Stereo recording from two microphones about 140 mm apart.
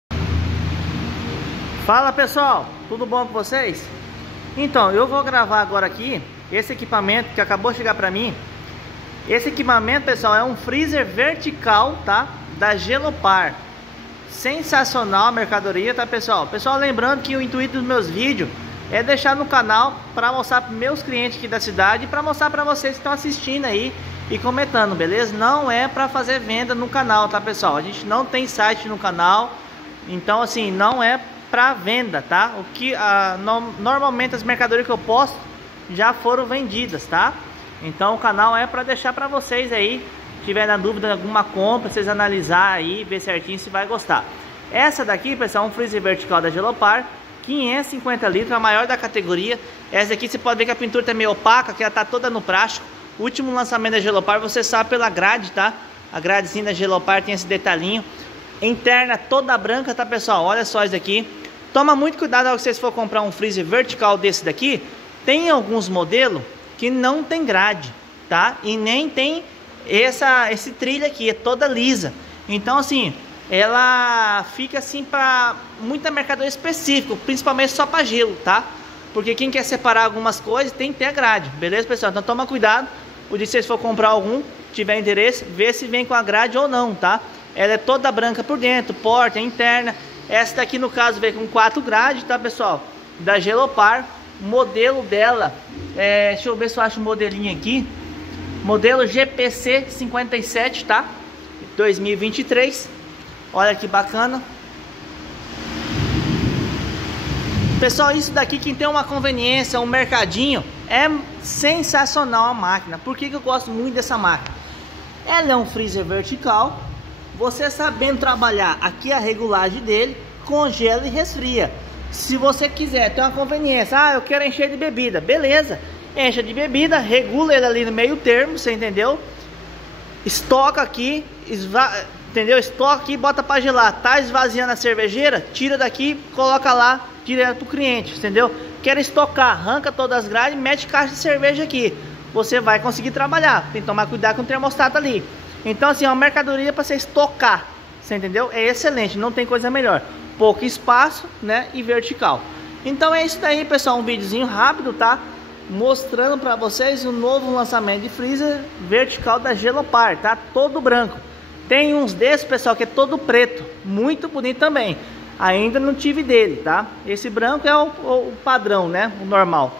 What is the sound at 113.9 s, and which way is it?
A man's voice, 25° right (ahead or behind).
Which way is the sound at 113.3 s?
10° right (ahead or behind).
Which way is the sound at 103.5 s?
5° left (ahead or behind).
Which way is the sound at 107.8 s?
25° left (ahead or behind).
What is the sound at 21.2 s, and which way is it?
A woman's voice, 10° left (ahead or behind).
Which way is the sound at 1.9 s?
20° left (ahead or behind).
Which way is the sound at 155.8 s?
40° left (ahead or behind).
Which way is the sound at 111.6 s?
15° left (ahead or behind).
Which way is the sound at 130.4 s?
5° left (ahead or behind).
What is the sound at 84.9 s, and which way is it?
A man's voice, 5° left (ahead or behind).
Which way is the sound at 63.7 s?
Centre (ahead or behind).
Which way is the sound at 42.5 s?
15° left (ahead or behind).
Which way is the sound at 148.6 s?
5° left (ahead or behind).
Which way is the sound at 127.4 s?
5° right (ahead or behind).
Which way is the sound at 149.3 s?
15° left (ahead or behind).